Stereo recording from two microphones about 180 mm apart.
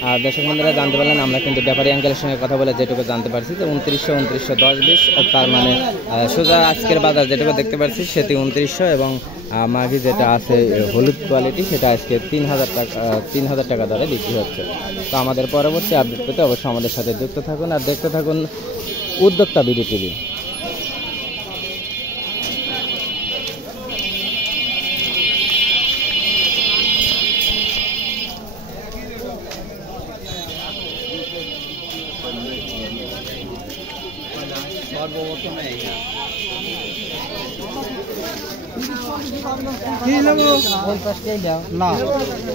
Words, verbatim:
আর দর্শক বন্ধুরা জানতে পারলেন আমরা কিন্তু ব্যাপারী আঙ্কেলের সঙ্গে কথা বলে যেটুকু জানতে পারছি যে উনত্রিশশো উনত্রিশশো দশ বিশ, তার মানে সোজা আজকের বাজার যেটুকু দেখতে পাচ্ছি সেটি উনত্রিশশো এবং মাঘি যেটা আছে হলুদ কোয়ালিটি সেটা আজকে তিন হাজার টাকা তিন হাজার টাকা দরে বিক্রি হচ্ছে। তো আমাদের পরবর্তী আপডেট পেতে অবশ্যই আমাদের সাথে যুক্ত থাকুন আর দেখতে থাকুন উদ্যোক্তা বিডি টিভি। কি নেব? পঞ্চাশ টাকা দাও না।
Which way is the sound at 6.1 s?
30° left (ahead or behind).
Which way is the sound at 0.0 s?
30° left (ahead or behind).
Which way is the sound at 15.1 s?
20° left (ahead or behind).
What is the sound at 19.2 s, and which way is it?
Speech, 25° left (ahead or behind).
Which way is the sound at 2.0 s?
30° left (ahead or behind).